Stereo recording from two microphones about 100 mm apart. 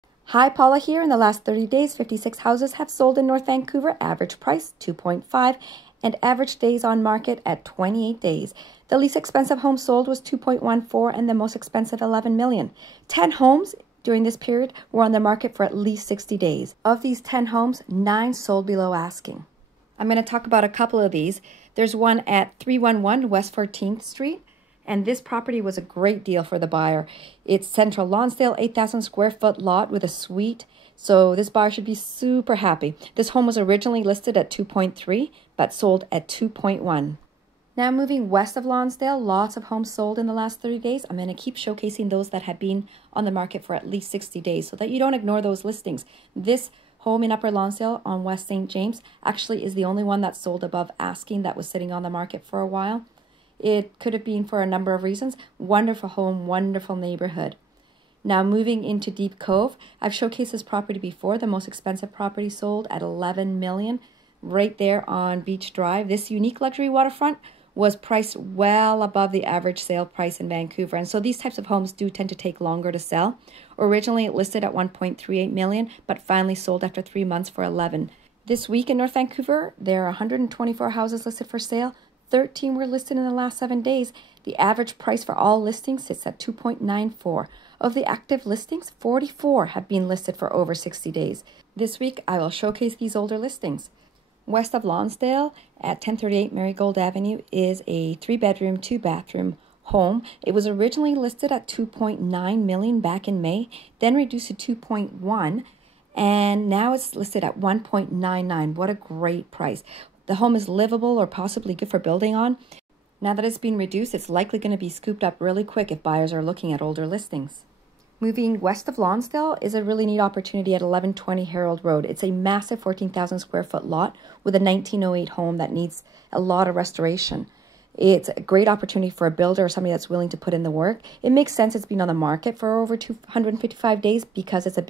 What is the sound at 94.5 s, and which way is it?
Speech, 90° right.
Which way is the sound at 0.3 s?
40° right (ahead or behind).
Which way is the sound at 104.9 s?
40° right (ahead or behind).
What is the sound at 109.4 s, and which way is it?
Speech, 80° right.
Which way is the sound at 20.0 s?
75° right (ahead or behind).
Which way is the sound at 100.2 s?
70° right (ahead or behind).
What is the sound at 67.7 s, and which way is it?
Speech, 75° right (ahead or behind).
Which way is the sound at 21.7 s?
90° right.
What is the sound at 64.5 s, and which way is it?
Speech, 65° right (ahead or behind).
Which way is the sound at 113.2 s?
80° right.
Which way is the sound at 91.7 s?
65° right (ahead or behind).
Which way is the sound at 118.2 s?
30° right (ahead or behind).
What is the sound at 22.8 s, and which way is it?
Speech, 90° right.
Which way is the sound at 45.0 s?
65° right (ahead or behind).